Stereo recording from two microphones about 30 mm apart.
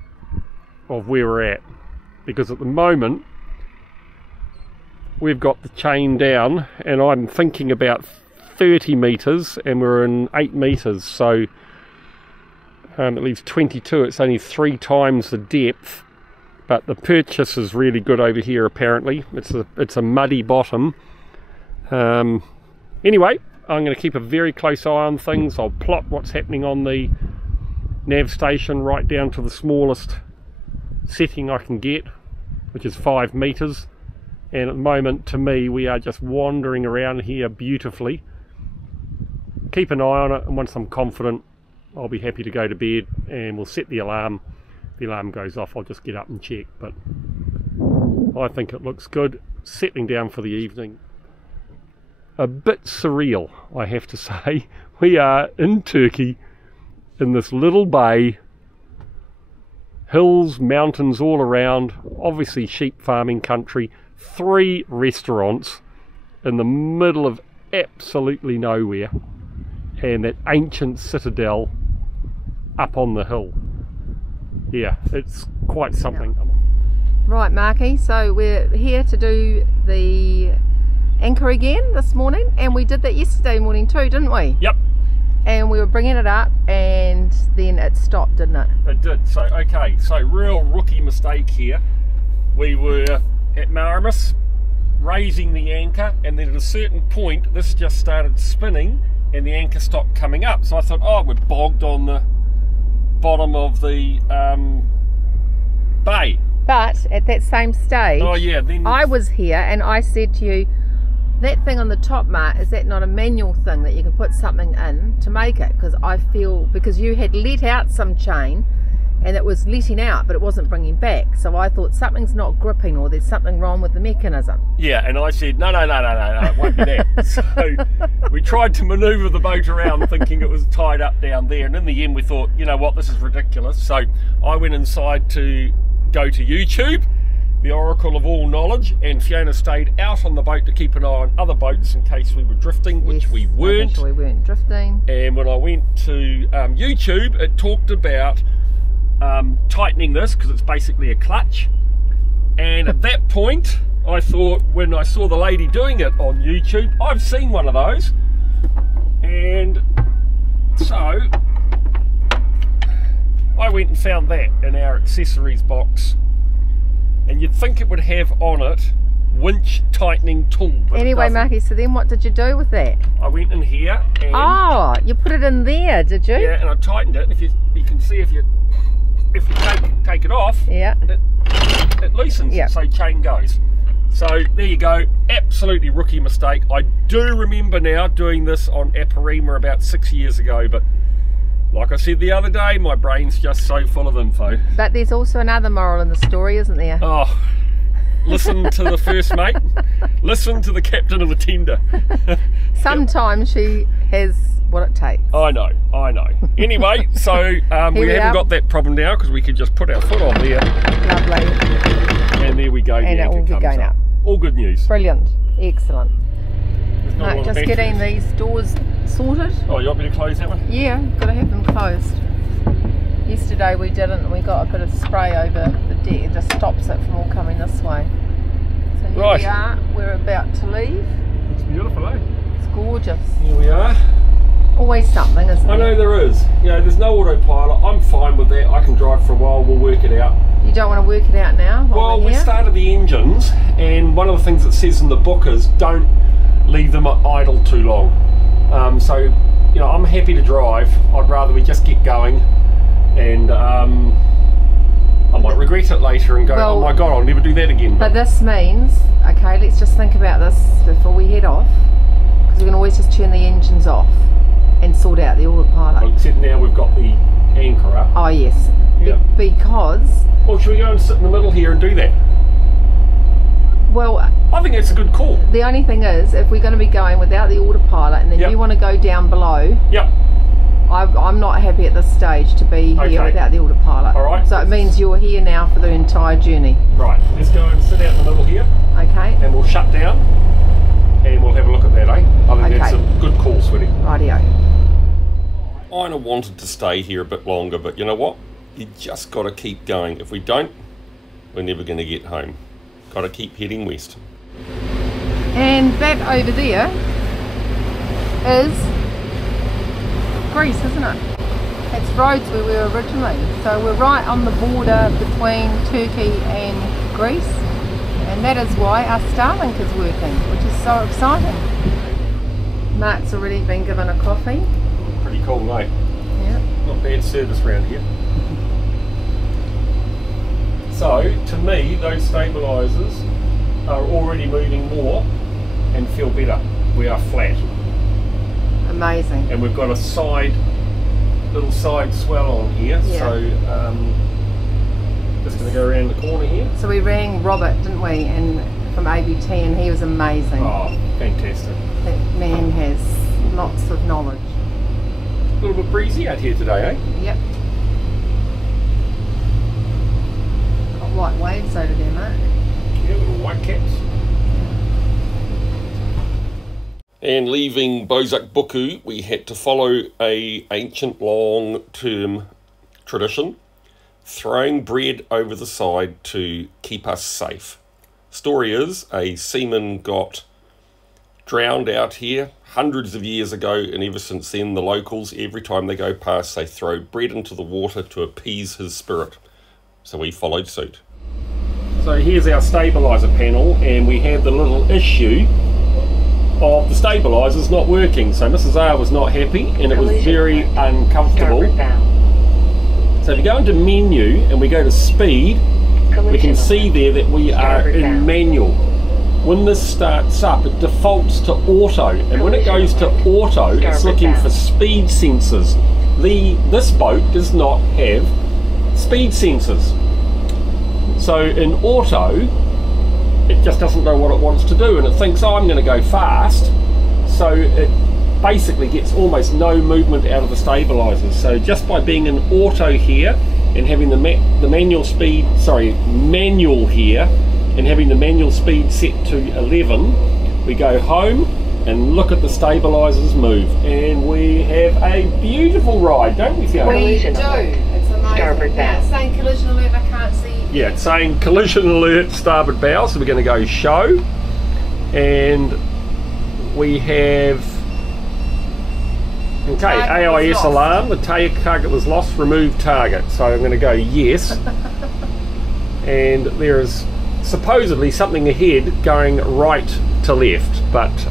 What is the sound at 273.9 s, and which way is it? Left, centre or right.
A woman's voice, centre.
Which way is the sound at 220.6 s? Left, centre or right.
Right.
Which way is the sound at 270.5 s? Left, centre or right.
Centre.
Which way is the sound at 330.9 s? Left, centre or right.
Centre.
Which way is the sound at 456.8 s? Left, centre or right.
Centre.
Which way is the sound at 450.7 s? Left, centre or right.
Centre.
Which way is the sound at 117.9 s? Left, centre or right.
Centre.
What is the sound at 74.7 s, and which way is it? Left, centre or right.
Speech, right.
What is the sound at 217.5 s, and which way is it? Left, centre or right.
Speech, centre.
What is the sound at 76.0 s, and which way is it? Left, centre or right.
Speech, right.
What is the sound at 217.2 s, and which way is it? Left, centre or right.
Speech, centre.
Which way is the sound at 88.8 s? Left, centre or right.
Centre.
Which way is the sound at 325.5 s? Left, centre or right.
Centre.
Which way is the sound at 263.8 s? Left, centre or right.
Centre.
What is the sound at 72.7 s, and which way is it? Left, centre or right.
Speech, right.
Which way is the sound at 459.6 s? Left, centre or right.
Centre.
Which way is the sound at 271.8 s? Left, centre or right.
Centre.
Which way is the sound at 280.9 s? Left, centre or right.
Centre.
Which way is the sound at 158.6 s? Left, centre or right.
Centre.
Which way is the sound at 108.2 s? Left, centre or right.
Centre.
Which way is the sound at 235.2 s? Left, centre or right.
Centre.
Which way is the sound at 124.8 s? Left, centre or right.
Centre.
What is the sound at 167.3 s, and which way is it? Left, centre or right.
Speech, centre.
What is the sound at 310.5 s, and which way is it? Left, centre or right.
Speech, centre.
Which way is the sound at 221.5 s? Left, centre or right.
Centre.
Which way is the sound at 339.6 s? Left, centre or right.
Centre.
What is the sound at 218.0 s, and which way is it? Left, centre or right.
Speech, centre.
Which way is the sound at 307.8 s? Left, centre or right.
Centre.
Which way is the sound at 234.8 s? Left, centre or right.
Centre.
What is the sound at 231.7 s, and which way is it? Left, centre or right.
Speech, centre.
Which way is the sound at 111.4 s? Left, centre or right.
Centre.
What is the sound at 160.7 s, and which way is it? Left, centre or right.
Vehicle, centre.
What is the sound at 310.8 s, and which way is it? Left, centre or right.
Speech, centre.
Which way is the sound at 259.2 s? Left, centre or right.
Centre.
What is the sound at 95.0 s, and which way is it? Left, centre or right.
Speech, centre.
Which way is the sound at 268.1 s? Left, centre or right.
Centre.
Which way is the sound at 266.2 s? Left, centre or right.
Centre.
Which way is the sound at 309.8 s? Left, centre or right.
Centre.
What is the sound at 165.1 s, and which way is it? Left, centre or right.
Speech, centre.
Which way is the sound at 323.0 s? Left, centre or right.
Centre.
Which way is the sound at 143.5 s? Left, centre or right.
Centre.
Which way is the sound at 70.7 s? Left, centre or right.
Right.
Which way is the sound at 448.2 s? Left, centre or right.
Centre.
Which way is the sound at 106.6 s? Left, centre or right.
Right.